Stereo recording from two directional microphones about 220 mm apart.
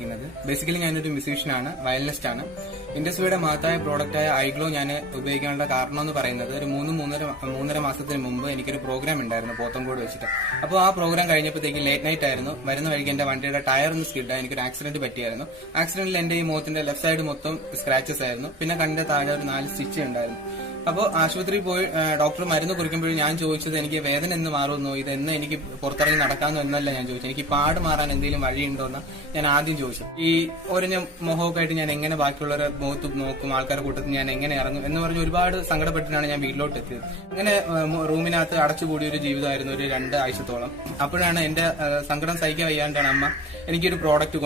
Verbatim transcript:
Basically ഞാൻ ഇതൊരു മ്യൂസീഷ്യനാണ്, violinist ആണ്. ഇൻഡസ്ട്രിയുടെ മഹത്തായ പ്രോഡക്റ്റായ ഐഗ്ലോ ഞാൻ ഉപയോഗിക്കാനുള്ള കാരണം എന്ന് പറയുന്നത് ഒരു മൂന്ന് മൂന്നര മൂന്നര മാസത്തിന് മുമ്പ് എനിക്കൊരു പ്രോഗ്രാം ഉണ്ടായിരുന്നു പോത്തങ്കോട് വെച്ചിട്ട്. അപ്പോൾ ആ പ്രോഗ്രാം കഴിഞ്ഞപ്പോഴത്തേക്ക് ലേറ്റ് നൈറ്റ് ആയിരുന്നു. വരുന്ന വഴിക്ക് എന്റെ വണ്ടിയുടെ ടയർ ഒന്ന് സ്കിഡ് ആയി എനിക്കൊരു ആക്സിഡന്റ് പറ്റിയായിരുന്നു. ആക്സിഡന്റിൽ എന്റെ ഈ മുഖത്തിന്റെ ലെഫ്റ്റ് സൈഡ് മൊത്തം സ്ക്രാച്ചസ് ആയിരുന്നു. പിന്നെ കണ്ണിന്റെ താഴെ ഒരു നാല് സ്റ്റിച്ച് ഉണ്ടായിരുന്നു. അപ്പോൾ ആശുപത്രിയിൽ പോയി ഡോക്ടർ മരുന്ന് കുറിക്കുമ്പോഴും ഞാൻ ചോദിച്ചത് എനിക്ക് വേദന എന്ന് മാറുന്നു, ഇത് എന്ന് എനിക്ക് പുറത്തിറങ്ങി നടക്കാമെന്നോ എന്നല്ല ഞാൻ ചോദിച്ചത്. എനിക്ക് പാട് മാറാൻ എന്തെങ്കിലും വഴിയുണ്ടോ എന്ന് ഞാൻ ആദ്യം ചോദിച്ചു. ഈ ഒരഞ്ഞ മുഖമൊക്കെ ആയിട്ട് ഞാൻ എങ്ങനെ ബാക്കിയുള്ളവരെ മുഖത്ത് നോക്കും, ആൾക്കാരുടെ കൂട്ടത്തിൽ ഞാൻ എങ്ങനെ ഇറങ്ങും എന്ന് പറഞ്ഞ് ഒരുപാട് സങ്കടപ്പെട്ടിട്ടാണ് ഞാൻ വീട്ടിലോട്ട് എത്തിയത്. അങ്ങനെ റൂമിനകത്ത് അടച്ചുകൂടിയ ഒരു ജീവിതമായിരുന്നു ഒരു രണ്ട് ആഴ്ചത്തോളം. അപ്പോഴാണ് എന്റെ സങ്കടം സഹിക്കാൻ വയ്യാണ്ടാണ് അമ്മ എനിക്കൊരു പ്രോഡക്റ്റ്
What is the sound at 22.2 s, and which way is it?
A man's voice, 25° right (ahead or behind).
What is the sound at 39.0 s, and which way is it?
A man's voice, 25° right (ahead or behind).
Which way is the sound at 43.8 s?
25° right (ahead or behind).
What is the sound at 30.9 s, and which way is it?
A man's voice, 25° right (ahead or behind).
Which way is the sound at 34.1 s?
25° right (ahead or behind).